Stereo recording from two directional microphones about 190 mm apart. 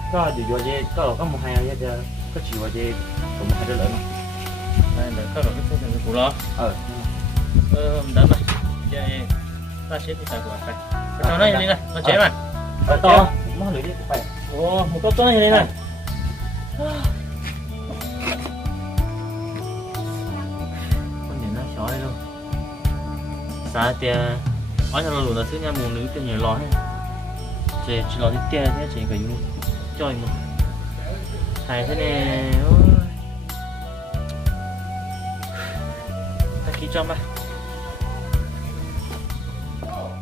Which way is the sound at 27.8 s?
Centre (ahead or behind).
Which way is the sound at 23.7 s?
5° right (ahead or behind).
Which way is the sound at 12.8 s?
10° right (ahead or behind).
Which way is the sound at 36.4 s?
10° right (ahead or behind).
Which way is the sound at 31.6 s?
10° right (ahead or behind).